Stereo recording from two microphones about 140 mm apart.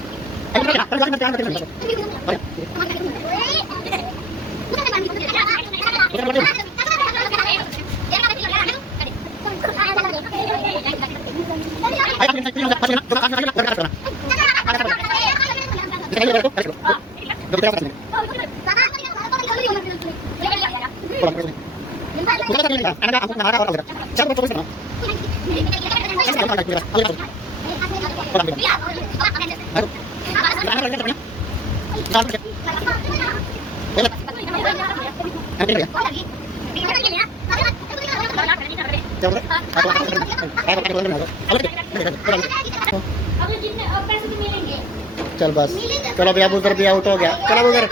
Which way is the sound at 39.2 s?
20° right (ahead or behind).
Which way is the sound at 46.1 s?
10° left (ahead or behind).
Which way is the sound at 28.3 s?
15° left (ahead or behind).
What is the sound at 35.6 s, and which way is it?
Speech, 5° left (ahead or behind).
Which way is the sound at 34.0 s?
5° left (ahead or behind).